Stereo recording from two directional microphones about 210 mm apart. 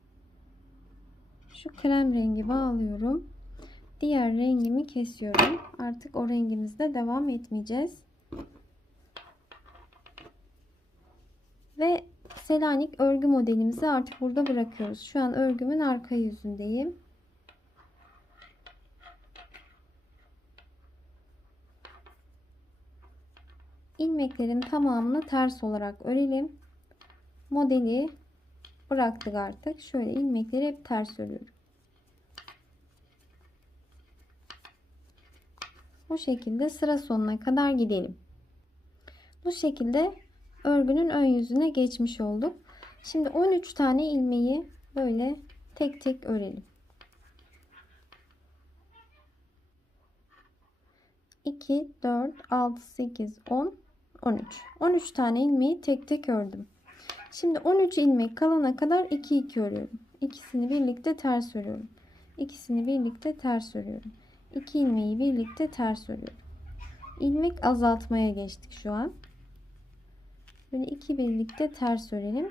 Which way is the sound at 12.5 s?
20° left (ahead or behind).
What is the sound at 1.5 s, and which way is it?
Speech, 25° left (ahead or behind).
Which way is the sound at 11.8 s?
15° left (ahead or behind).